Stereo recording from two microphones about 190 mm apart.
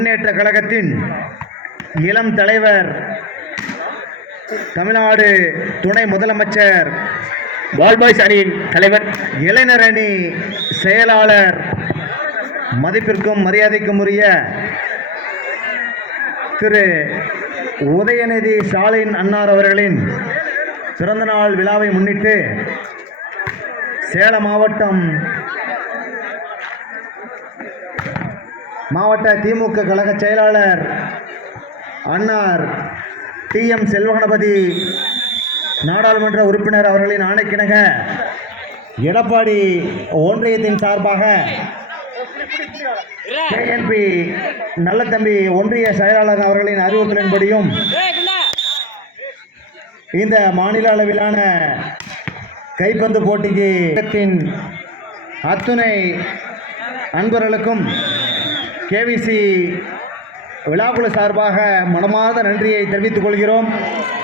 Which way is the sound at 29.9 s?
35° right (ahead or behind).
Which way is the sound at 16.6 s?
90° right.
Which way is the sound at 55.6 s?
70° right (ahead or behind).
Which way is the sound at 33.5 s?
70° right (ahead or behind).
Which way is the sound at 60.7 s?
70° right (ahead or behind).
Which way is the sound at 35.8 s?
75° right (ahead or behind).